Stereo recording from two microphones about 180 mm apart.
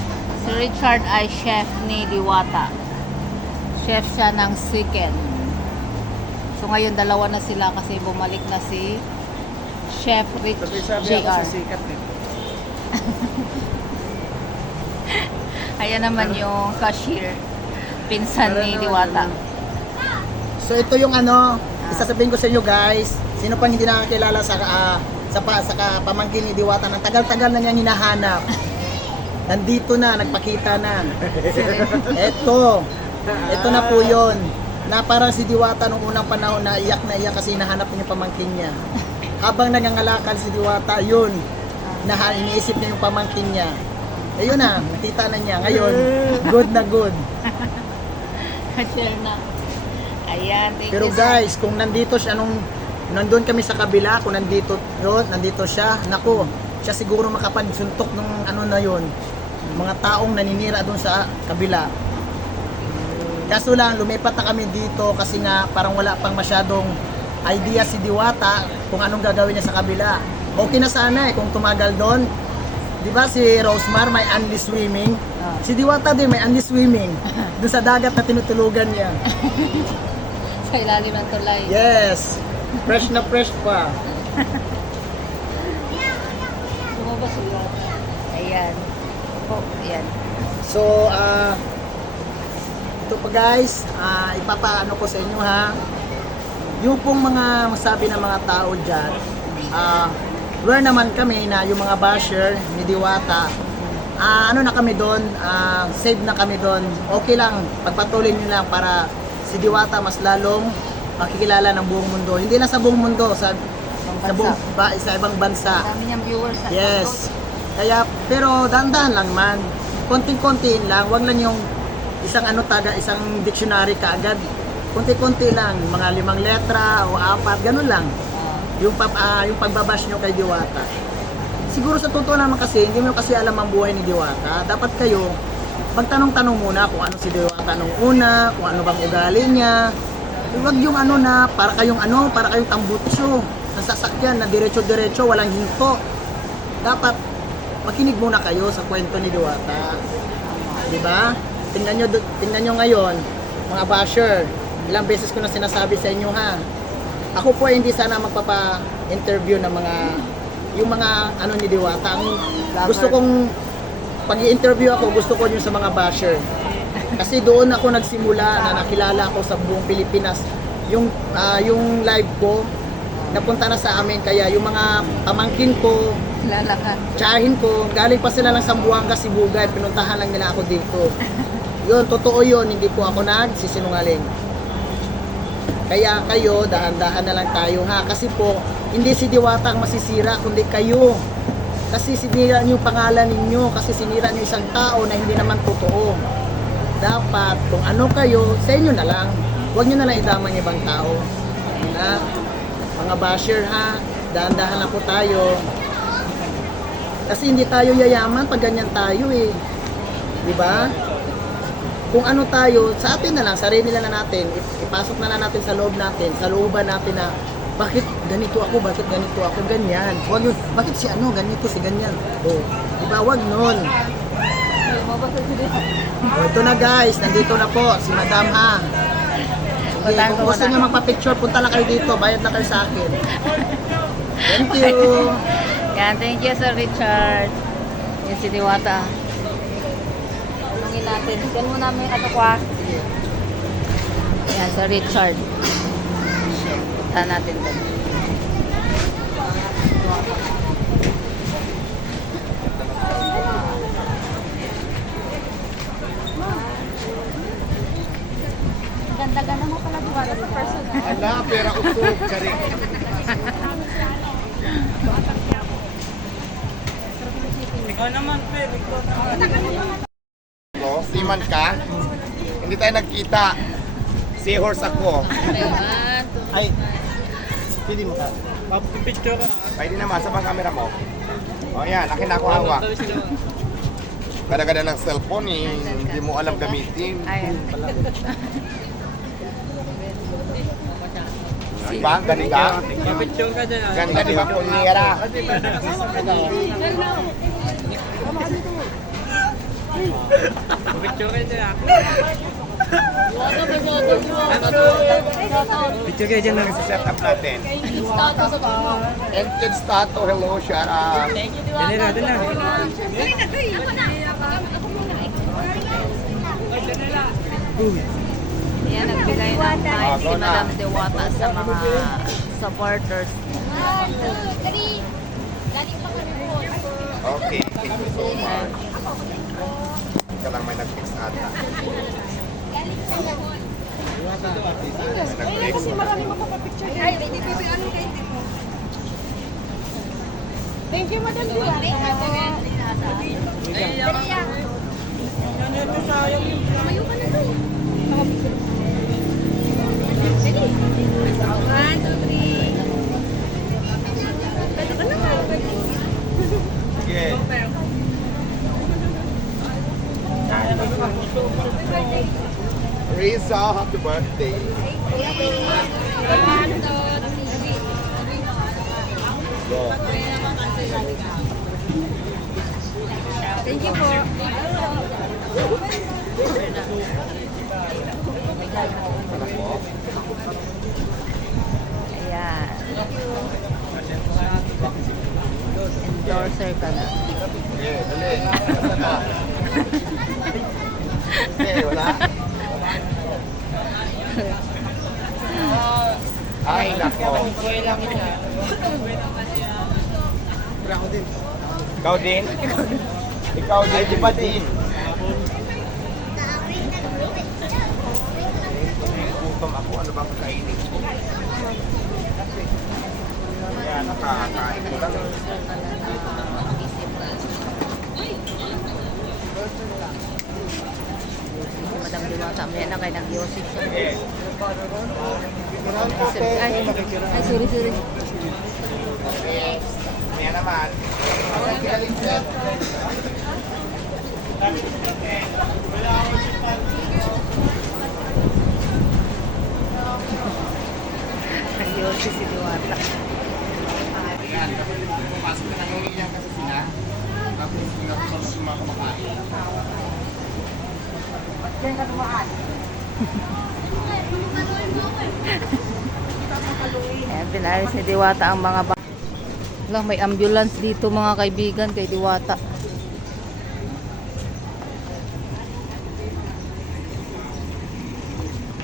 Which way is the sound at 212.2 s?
5° right (ahead or behind).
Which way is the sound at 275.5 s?
50° left (ahead or behind).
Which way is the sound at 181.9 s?
10° right (ahead or behind).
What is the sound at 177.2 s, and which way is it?
Speech, 5° right (ahead or behind).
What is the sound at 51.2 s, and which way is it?
Speech, 5° right (ahead or behind).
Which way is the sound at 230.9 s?
10° right (ahead or behind).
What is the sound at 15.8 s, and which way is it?
A woman's voice, 5° left (ahead or behind).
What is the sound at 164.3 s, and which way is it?
Speech, 10° right (ahead or behind).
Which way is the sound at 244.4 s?
25° right (ahead or behind).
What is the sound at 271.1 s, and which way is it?
Speech, centre (ahead or behind).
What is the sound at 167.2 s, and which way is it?
Speech, 10° right (ahead or behind).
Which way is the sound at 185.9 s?
5° right (ahead or behind).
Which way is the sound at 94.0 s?
10° right (ahead or behind).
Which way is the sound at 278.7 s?
60° right (ahead or behind).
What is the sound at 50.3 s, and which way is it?
Speech, 35° left (ahead or behind).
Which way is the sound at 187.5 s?
5° right (ahead or behind).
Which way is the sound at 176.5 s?
15° left (ahead or behind).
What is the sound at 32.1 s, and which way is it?
Speech, 10° right (ahead or behind).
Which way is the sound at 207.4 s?
5° right (ahead or behind).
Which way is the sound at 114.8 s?
10° right (ahead or behind).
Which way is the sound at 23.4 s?
15° right (ahead or behind).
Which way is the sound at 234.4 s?
Centre (ahead or behind).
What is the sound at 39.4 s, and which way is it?
Speech, 10° right (ahead or behind).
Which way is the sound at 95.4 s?
10° right (ahead or behind).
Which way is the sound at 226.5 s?
15° right (ahead or behind).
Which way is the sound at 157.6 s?
10° right (ahead or behind).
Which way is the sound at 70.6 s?
15° right (ahead or behind).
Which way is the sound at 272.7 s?
Centre (ahead or behind).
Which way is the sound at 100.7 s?
10° right (ahead or behind).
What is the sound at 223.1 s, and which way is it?
Speech, 10° right (ahead or behind).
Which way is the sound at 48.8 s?
20° left (ahead or behind).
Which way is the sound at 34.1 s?
15° right (ahead or behind).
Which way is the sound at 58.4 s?
15° right (ahead or behind).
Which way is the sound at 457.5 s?
10° right (ahead or behind).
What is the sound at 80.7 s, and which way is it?
Speech, 25° left (ahead or behind).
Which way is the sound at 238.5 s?
5° right (ahead or behind).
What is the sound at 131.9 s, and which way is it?
Speech, 10° right (ahead or behind).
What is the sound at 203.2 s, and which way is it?
A woman's voice, 5° right (ahead or behind).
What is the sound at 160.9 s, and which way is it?
Speech, 5° right (ahead or behind).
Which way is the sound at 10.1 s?
35° left (ahead or behind).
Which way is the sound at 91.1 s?
10° right (ahead or behind).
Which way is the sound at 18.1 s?
5° left (ahead or behind).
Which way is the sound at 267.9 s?
80° right.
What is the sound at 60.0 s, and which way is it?
Speech, 10° right (ahead or behind).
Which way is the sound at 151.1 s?
10° right (ahead or behind).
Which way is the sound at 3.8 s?
15° left (ahead or behind).